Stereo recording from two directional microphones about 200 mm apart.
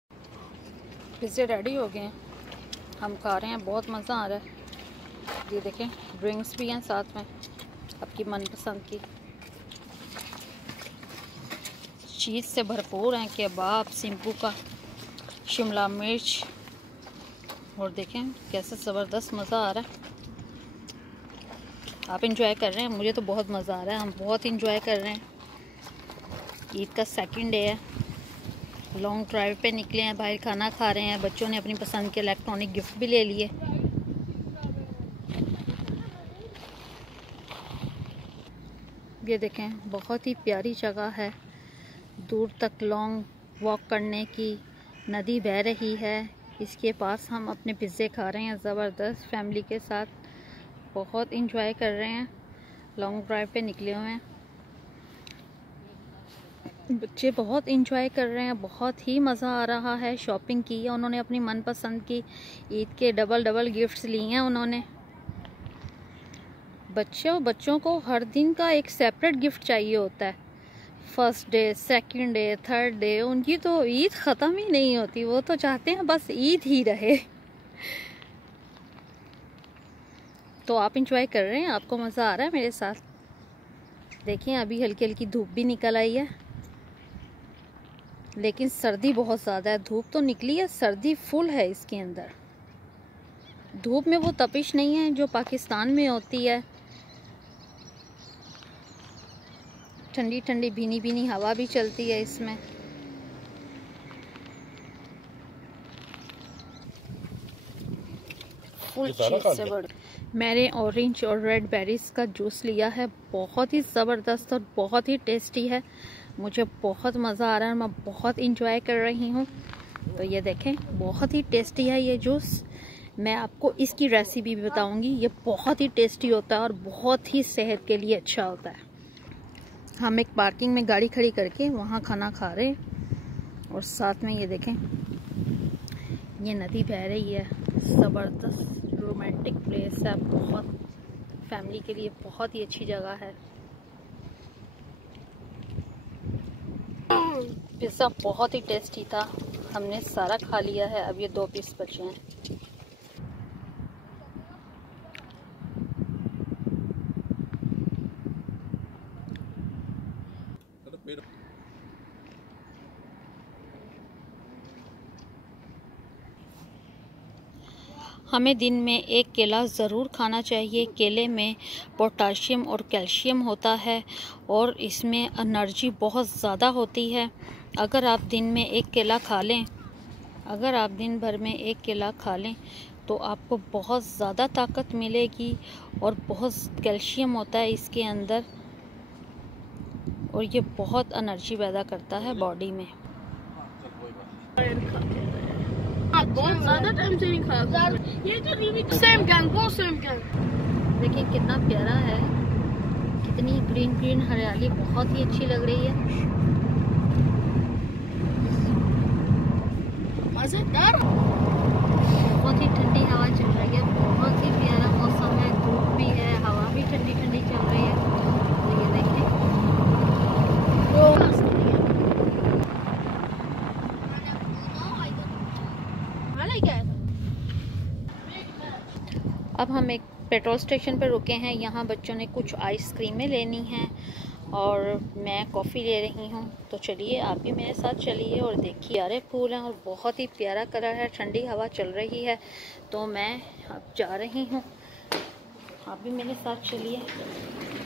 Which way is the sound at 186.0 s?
Centre (ahead or behind).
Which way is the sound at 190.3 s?
Centre (ahead or behind).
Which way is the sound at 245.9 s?
5° right (ahead or behind).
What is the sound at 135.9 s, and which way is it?
Speech, 10° right (ahead or behind).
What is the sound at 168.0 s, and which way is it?
A woman's voice, centre (ahead or behind).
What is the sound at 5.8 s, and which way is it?
Speech, centre (ahead or behind).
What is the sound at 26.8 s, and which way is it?
Speech, centre (ahead or behind).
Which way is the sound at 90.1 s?
Centre (ahead or behind).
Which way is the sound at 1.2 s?
5° right (ahead or behind).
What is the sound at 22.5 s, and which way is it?
Speech, centre (ahead or behind).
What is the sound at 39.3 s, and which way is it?
Speech, centre (ahead or behind).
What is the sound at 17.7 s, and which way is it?
Speech, centre (ahead or behind).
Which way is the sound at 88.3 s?
Centre (ahead or behind).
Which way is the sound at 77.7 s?
5° right (ahead or behind).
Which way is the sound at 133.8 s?
15° right (ahead or behind).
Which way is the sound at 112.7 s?
5° right (ahead or behind).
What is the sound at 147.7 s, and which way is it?
Speech, 5° right (ahead or behind).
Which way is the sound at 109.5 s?
5° right (ahead or behind).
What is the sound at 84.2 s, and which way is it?
Speech, 5° right (ahead or behind).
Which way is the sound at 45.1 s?
Centre (ahead or behind).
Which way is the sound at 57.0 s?
5° left (ahead or behind).